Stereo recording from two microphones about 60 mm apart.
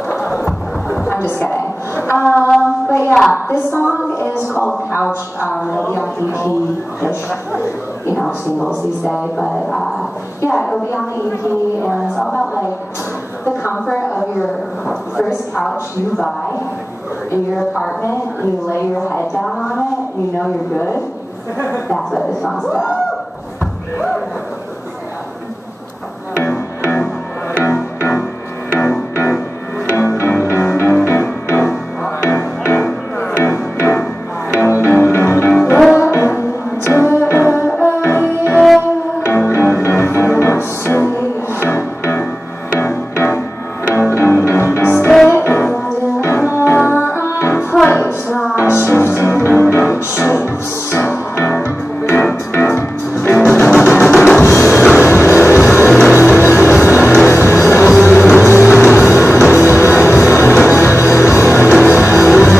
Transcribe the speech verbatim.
I'm just kidding. Um, but yeah, this song is called Couch. Um, it'll be on E P-ish, you know, singles these days. But uh, yeah, it'll be on the E P, and it's all about like the comfort of your first couch you buy in your apartment. You lay your head down on it. You know you're good. That's what this song's about.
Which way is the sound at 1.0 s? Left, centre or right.
Left.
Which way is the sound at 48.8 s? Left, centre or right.
Left.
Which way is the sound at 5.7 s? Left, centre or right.
Left.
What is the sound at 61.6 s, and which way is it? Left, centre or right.
Music, right.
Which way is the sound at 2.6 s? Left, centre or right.
Left.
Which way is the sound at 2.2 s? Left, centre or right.
Left.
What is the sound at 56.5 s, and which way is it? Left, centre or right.
Music, left.